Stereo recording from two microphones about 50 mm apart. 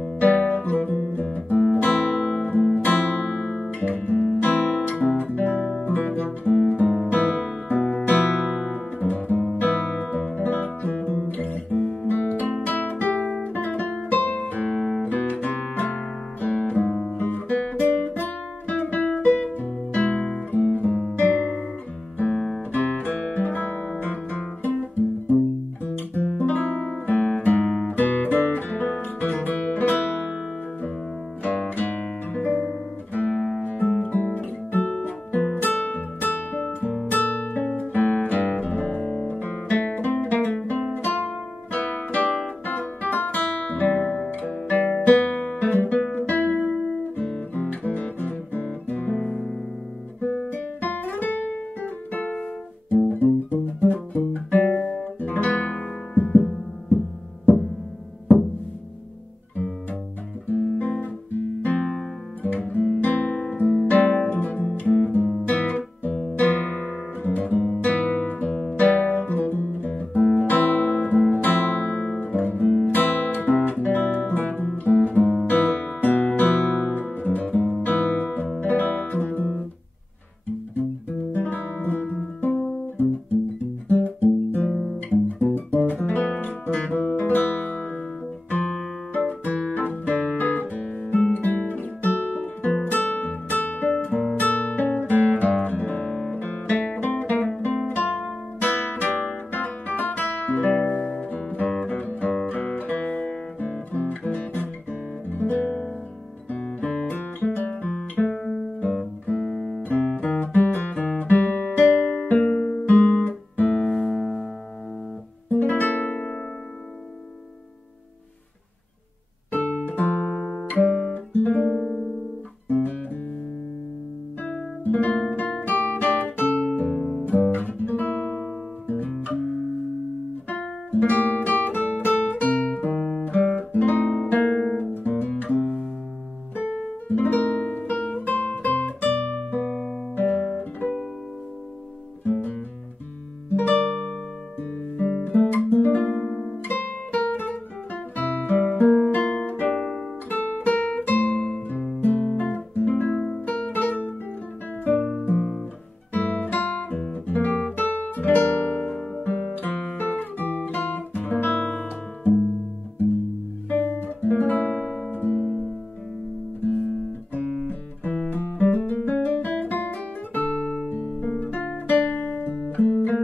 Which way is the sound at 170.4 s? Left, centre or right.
Left.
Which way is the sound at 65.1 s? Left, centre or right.
Left.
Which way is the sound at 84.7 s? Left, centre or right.
Centre.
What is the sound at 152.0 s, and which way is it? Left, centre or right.
Guitar, left.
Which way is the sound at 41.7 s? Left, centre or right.
Left.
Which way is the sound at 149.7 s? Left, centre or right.
Centre.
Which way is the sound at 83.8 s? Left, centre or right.
Left.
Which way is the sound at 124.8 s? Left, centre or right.
Left.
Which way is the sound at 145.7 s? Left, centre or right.
Left.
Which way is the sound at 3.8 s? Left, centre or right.
Left.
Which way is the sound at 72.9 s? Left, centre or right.
Left.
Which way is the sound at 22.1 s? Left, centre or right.
Left.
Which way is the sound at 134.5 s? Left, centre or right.
Centre.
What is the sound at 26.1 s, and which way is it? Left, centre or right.
Guitar, left.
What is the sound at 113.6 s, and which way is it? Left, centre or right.
Music, left.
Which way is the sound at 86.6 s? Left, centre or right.
Left.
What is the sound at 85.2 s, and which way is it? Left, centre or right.
Music, left.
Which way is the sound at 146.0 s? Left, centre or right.
Centre.